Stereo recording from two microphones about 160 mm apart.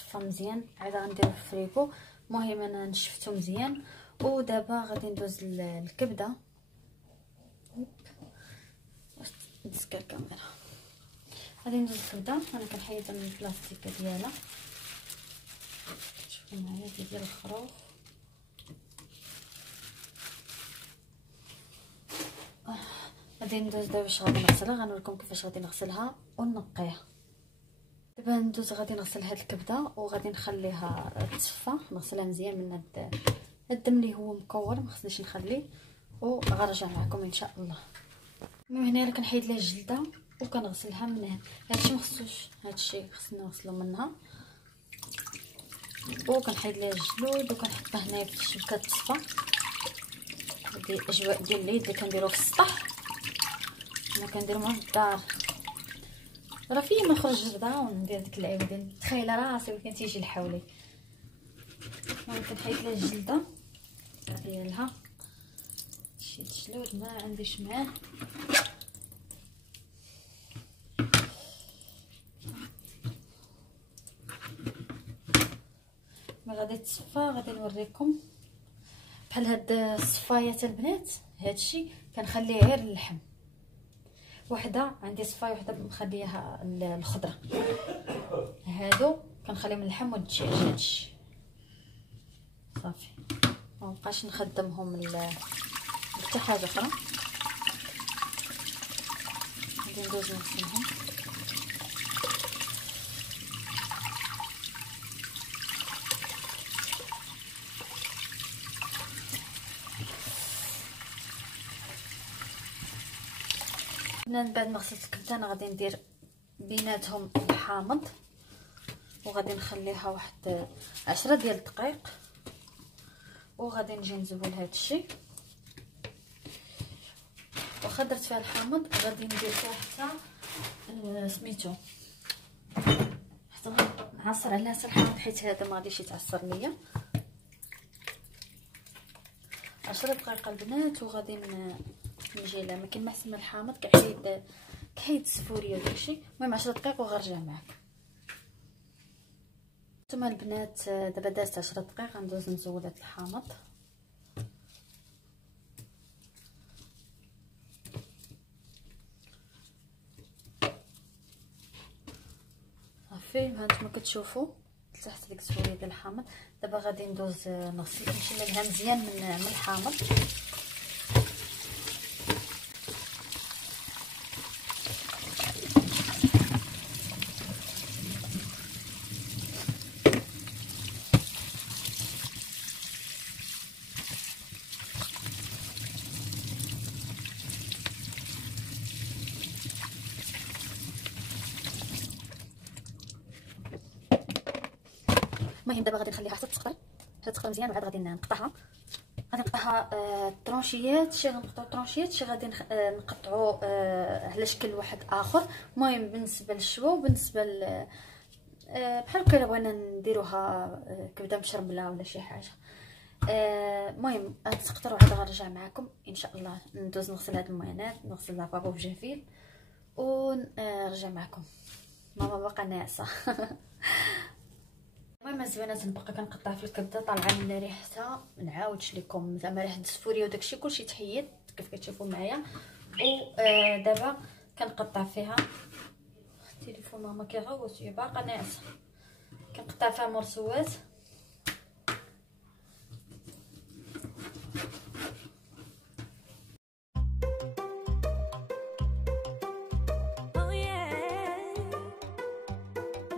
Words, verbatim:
صفى مزيان عاد غنديرو في الفريكو. المهم انا نشفتو مزيان. ودابا غادي ندوز للكبده. نسكر الكاميرا. غادي ندوز الكبده. انا كنحيد من البلاستيك ديالها. شوفوا معايا ديال الخروف. غادي ندوز دابا باش غادي نغسلها. غنوريكم كيفاش غادي نغسلها ونقيها. دابا ندوز غادي نغسل هاد الكبده وغادي نخليها تصفى. نغسلها مزيان من هاد الدم اللي هو مكور، ما خصنيش نخليه. وغنرجع معكم ان شاء الله. المهم هنا كنحيد لها الجلده وكنغسلها من هنا. هادشي مخصوش، هادشي خصنا نغسلو منها. وكنحيد لها الجلود وكنحطها هنايا باش تبقى تصفى. هادي الاجواء ديال العيد اللي كنديروه في السطح ما كنديروها في الدار. راه فين ما نخرج للدار وندير ديك اللعيبه ديال تخيل راسي وكان تيجي لحولي. المهم كنحيد لها الجلده ديالها. شي تشلود ما عنديش معاه. ملي غادي تصفى غادي نوريكم بحال هاد الصفايات البنات. هادشي كنخليه غير اللحم. وحده عندي صفايه وحده مخليها الخضره. هادو كنخليهم اللحم والدجاج. هادشي صافي ما بقاش نخدمهم حتى حاجه اخرى. غادي ندوز نغسلهم. من بعد ما غسلت الكبده انا غادي ندير بيناتهم الحامض وغادي نخليها واحد عشرة ديال الدقائق. وغادي نجي نزول هذا الشيء. واخا درت فيها الحامض غادي ندير فيها حتى سميتو حتى نعصر عليها الحامض حيت هذا ما غاديش يتعصر ليا. عشرة دقائق البنات. وغادي نجي لها ما كاين ما احسن من الحامض كحيد كحيد السفوريه وداكشي. المهم عشرة دقائق وغنرجع معاك. نتوما البنات دابا دازت عشرة دقائق. غندوز نزول هاد الحامض. صافي ها نتوما كتشوفوا تحت ديك السفوريه ديال الحامض. دابا غادي ندوز نغسل نشملها مزيان من من الحامض. المهم دابا غادي نخليها حتى تسقطر حتى تسقطر مزيان. وعاد غادي نقطعها. غادي نقطعها آه طرونشيات. شي غنقطعو طرونشيات شي غادي آه نقطعو آه على شكل واحد اخر. المهم بالنسبه للشوا وبالنسبه ل آه بحال هكا بغينا نديروها آه كبده مشربله ولا شي حاجه. المهم آه غتسقطر وعاد غنرجع معكم ان شاء الله. ندوز نغسل هاد المعانات نغسل لافابو بجافيل ونرجع معكم. ماما باقا ناعسه. المهم الزوينات نبقى كنقطع في الكبده طالعه من ريحتها. نعاودش لكم زعما ريحه السفوريه وداكشي كلشي تحيد كيف كتشوفوا معايا. ودابا كنقطع فيها تليفون ماما كيغوت باقا ناعسه. كنقطع فيها مرسوات.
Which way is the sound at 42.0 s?
35° right (ahead or behind).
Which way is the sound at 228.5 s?
5° right (ahead or behind).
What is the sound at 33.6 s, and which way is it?
Speech, 30° right (ahead or behind).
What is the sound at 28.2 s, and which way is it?
Speech, 30° right (ahead or behind).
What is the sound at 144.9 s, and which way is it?
A woman's voice, 15° right (ahead or behind).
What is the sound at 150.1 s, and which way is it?
A woman's voice, 20° right (ahead or behind).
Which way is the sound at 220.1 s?
20° right (ahead or behind).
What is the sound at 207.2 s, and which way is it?
A woman's voice, 20° right (ahead or behind).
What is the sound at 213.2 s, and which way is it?
Speech, 10° right (ahead or behind).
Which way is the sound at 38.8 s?
30° right (ahead or behind).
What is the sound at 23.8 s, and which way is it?
Speech, 35° right (ahead or behind).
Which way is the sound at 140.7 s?
25° right (ahead or behind).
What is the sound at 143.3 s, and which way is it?
Speech, 40° right (ahead or behind).